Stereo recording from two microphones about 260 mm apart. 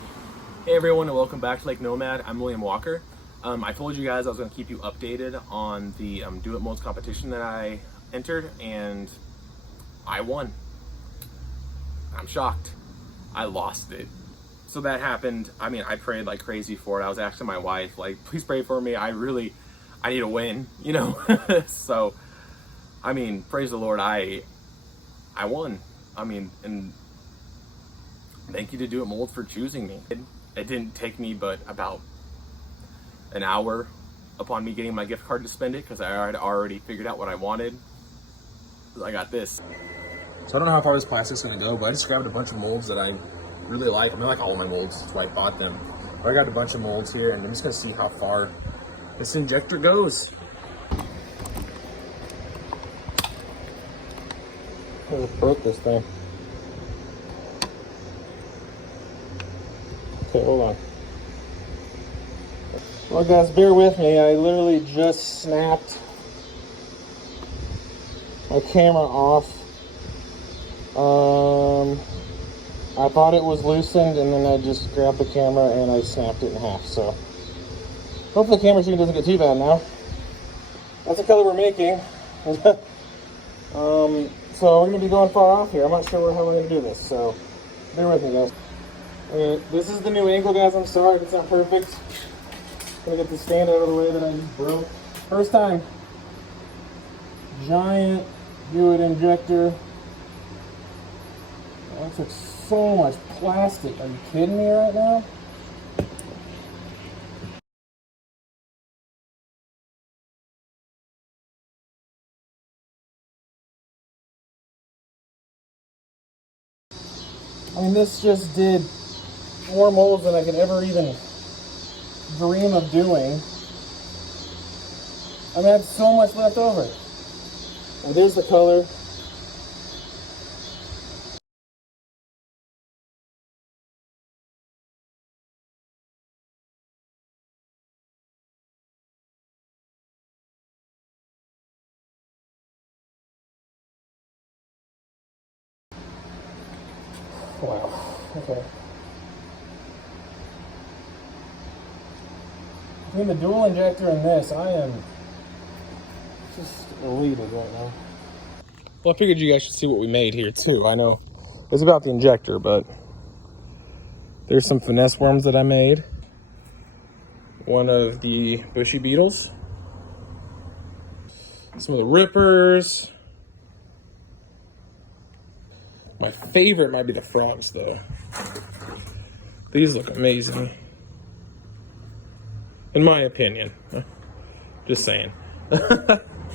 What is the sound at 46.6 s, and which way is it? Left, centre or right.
Speech, centre.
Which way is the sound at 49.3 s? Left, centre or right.
Centre.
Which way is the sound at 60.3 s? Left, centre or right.
Left.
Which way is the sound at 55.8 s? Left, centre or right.
Left.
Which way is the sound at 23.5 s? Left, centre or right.
Centre.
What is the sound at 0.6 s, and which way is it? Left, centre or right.
Speech, centre.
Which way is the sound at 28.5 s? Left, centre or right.
Centre.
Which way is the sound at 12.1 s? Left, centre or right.
Centre.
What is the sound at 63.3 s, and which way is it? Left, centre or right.
Speech, centre.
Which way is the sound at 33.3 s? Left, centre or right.
Centre.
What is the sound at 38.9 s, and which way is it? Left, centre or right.
Speech, centre.